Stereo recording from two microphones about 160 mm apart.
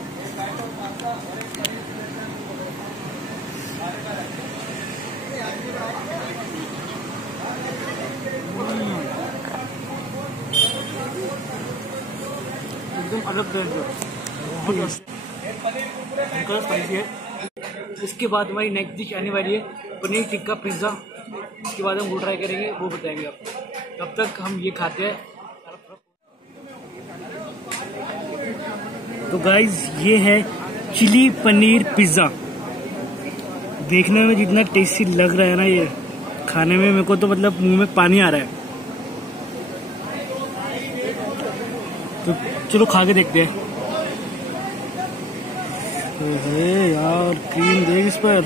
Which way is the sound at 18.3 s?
15° left (ahead or behind).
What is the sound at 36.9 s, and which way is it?
Speech, 30° left (ahead or behind).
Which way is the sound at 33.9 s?
50° left (ahead or behind).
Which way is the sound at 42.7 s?
45° left (ahead or behind).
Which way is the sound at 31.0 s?
35° left (ahead or behind).